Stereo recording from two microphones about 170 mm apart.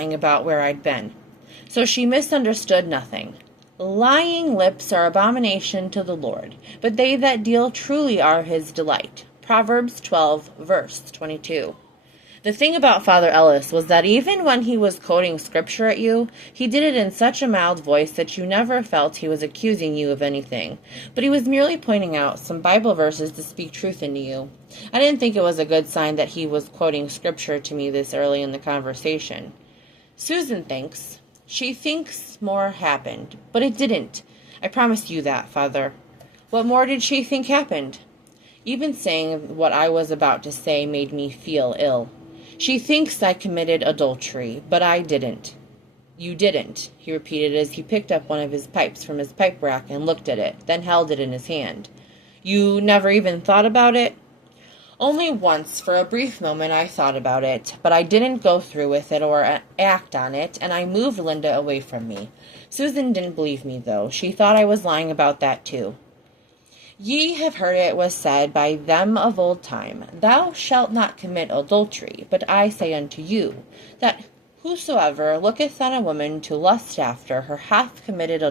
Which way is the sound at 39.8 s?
40° right (ahead or behind).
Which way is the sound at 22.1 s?
60° right (ahead or behind).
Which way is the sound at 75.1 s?
35° right (ahead or behind).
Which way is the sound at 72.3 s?
40° right (ahead or behind).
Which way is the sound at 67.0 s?
80° right.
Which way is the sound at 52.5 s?
40° right (ahead or behind).